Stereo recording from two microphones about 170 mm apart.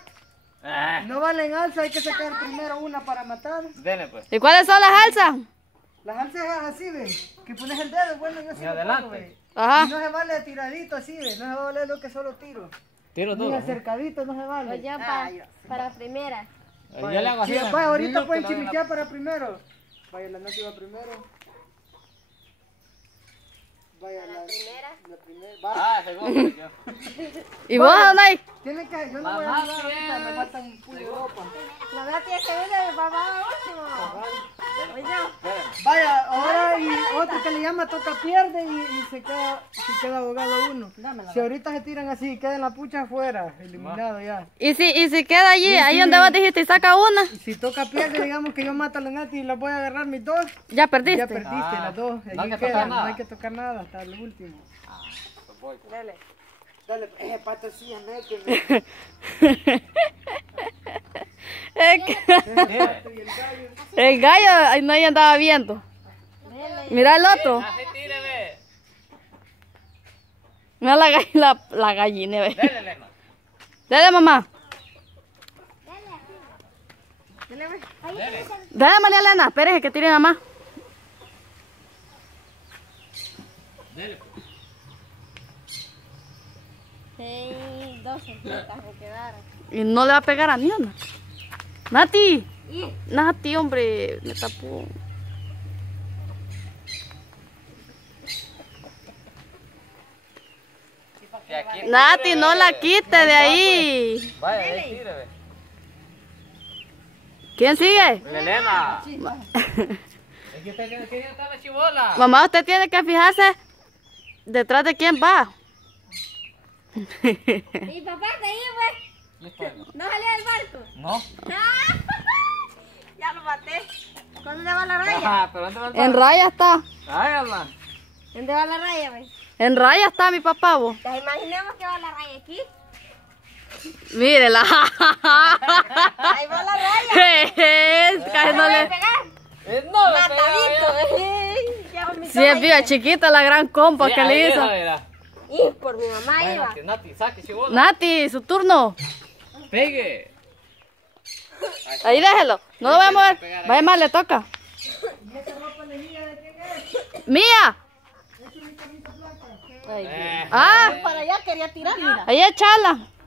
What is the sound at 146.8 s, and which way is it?
Speech, 40° right (ahead or behind).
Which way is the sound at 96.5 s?
65° right (ahead or behind).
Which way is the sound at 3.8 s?
10° left (ahead or behind).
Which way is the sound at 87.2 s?
40° right (ahead or behind).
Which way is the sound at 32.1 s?
20° right (ahead or behind).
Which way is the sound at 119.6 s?
15° left (ahead or behind).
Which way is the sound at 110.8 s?
55° right (ahead or behind).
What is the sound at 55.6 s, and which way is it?
Speech, 30° right (ahead or behind).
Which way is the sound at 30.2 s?
10° right (ahead or behind).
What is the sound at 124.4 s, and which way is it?
Speech, 15° right (ahead or behind).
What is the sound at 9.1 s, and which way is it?
A woman's voice, centre (ahead or behind).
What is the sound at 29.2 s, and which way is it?
Speech, 20° right (ahead or behind).